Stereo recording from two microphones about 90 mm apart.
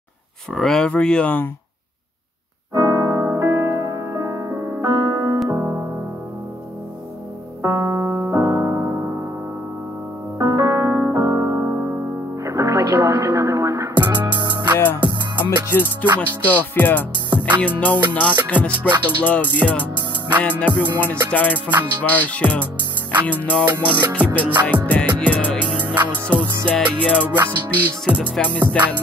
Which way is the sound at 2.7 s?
40° right (ahead or behind).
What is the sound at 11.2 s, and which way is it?
Music, 35° right (ahead or behind).